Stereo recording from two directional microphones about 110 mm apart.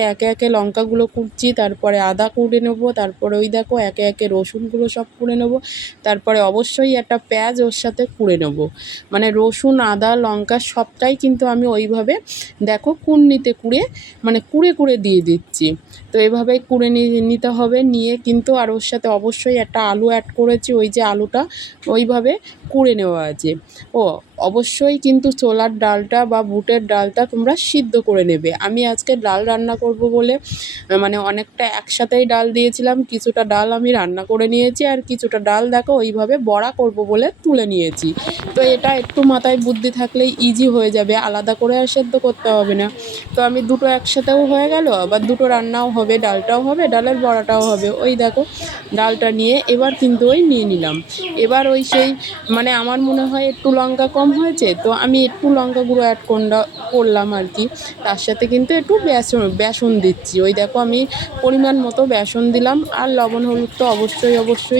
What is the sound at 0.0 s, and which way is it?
A woman's voice, 40° right (ahead or behind).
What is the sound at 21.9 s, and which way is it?
Speech, 35° right (ahead or behind).